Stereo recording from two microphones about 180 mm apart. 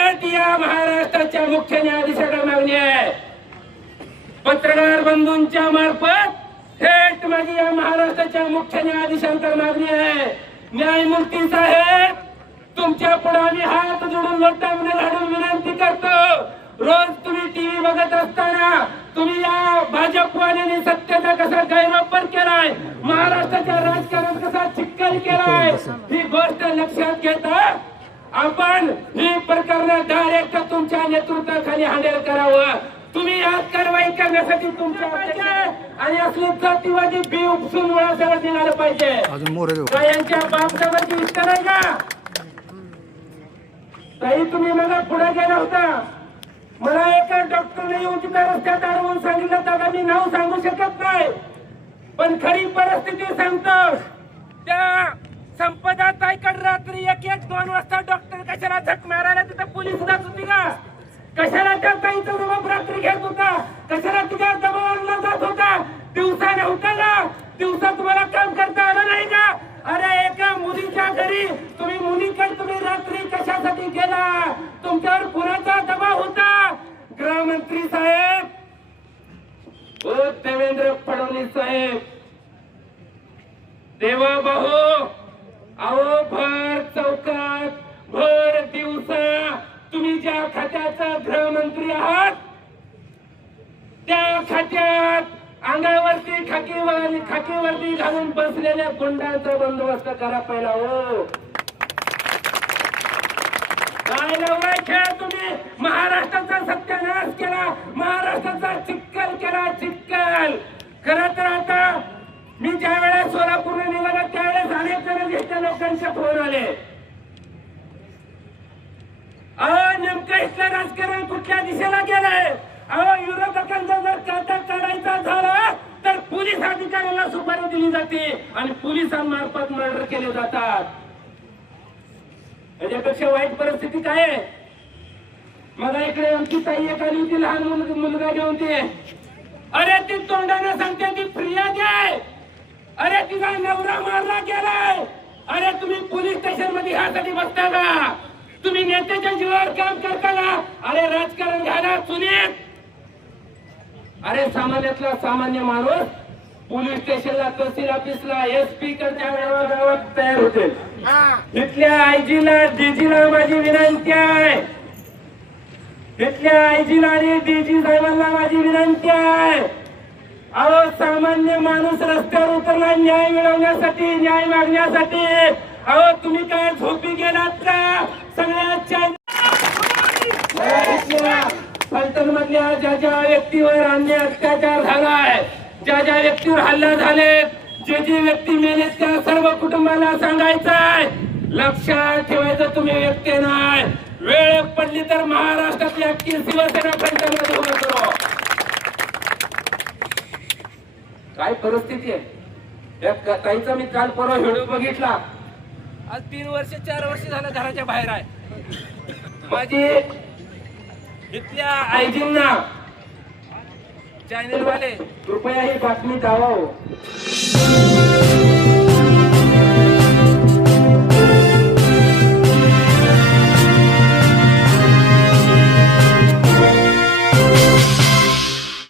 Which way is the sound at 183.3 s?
Centre (ahead or behind).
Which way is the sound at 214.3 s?
Centre (ahead or behind).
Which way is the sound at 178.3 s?
15° left (ahead or behind).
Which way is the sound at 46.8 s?
5° left (ahead or behind).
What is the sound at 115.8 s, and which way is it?
Speech, 5° left (ahead or behind).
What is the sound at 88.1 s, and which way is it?
Speech, 5° left (ahead or behind).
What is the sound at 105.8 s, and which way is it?
Music, centre (ahead or behind).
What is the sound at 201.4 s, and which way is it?
A man's voice, 5° left (ahead or behind).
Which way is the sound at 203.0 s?
Centre (ahead or behind).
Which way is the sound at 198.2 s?
10° right (ahead or behind).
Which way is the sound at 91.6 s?
5° left (ahead or behind).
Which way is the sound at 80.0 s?
10° left (ahead or behind).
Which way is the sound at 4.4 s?
Centre (ahead or behind).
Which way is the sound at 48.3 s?
Centre (ahead or behind).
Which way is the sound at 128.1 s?
Centre (ahead or behind).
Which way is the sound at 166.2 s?
5° left (ahead or behind).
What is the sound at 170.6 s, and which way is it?
Speech, 5° left (ahead or behind).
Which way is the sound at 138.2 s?
5° left (ahead or behind).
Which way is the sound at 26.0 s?
15° left (ahead or behind).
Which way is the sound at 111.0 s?
Centre (ahead or behind).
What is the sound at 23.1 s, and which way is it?
Music, 10° left (ahead or behind).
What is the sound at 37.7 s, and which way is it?
A man's voice, centre (ahead or behind).